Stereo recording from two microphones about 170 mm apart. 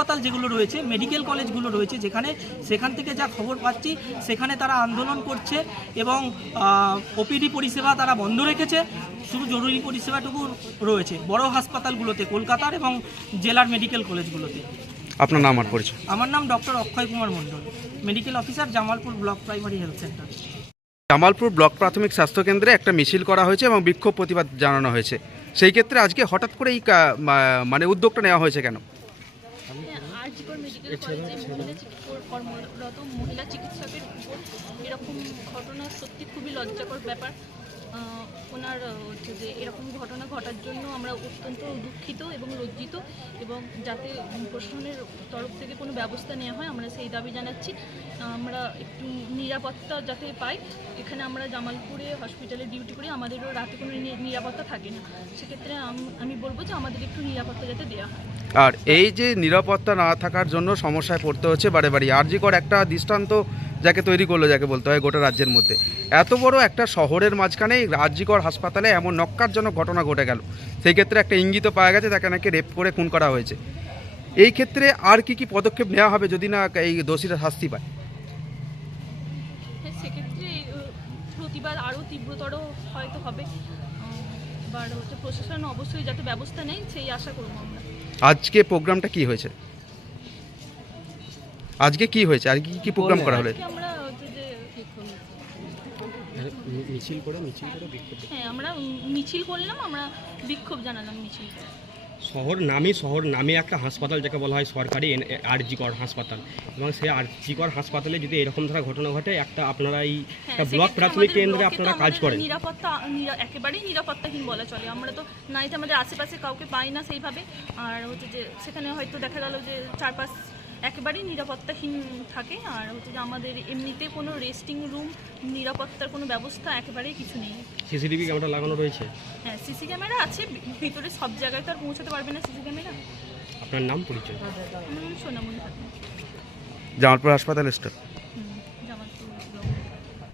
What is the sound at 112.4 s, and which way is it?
A woman's voice, 10° right (ahead or behind).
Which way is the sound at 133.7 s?
70° right (ahead or behind).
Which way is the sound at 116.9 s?
10° right (ahead or behind).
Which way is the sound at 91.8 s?
Centre (ahead or behind).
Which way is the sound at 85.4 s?
5° right (ahead or behind).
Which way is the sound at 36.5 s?
5° right (ahead or behind).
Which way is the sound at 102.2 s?
90° right.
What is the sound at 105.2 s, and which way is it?
Speech, 90° right.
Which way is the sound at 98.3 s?
5° right (ahead or behind).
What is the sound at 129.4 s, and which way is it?
Speech, 10° right (ahead or behind).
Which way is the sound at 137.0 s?
15° right (ahead or behind).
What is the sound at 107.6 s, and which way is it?
Speech, 50° right (ahead or behind).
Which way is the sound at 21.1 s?
Centre (ahead or behind).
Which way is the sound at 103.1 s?
75° right (ahead or behind).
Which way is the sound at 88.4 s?
Centre (ahead or behind).